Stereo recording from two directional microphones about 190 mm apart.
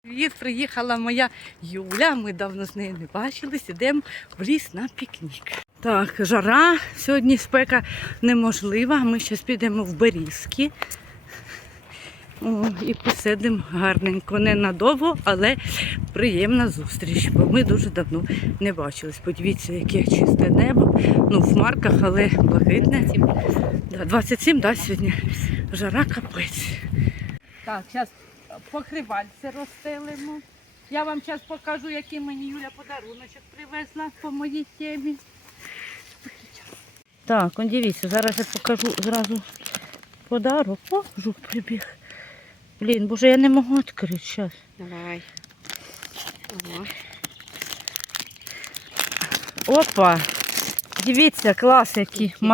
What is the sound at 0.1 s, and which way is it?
Speech, 5° left (ahead or behind).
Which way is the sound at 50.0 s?
5° left (ahead or behind).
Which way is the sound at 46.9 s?
10° right (ahead or behind).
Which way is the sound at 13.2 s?
Centre (ahead or behind).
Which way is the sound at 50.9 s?
10° left (ahead or behind).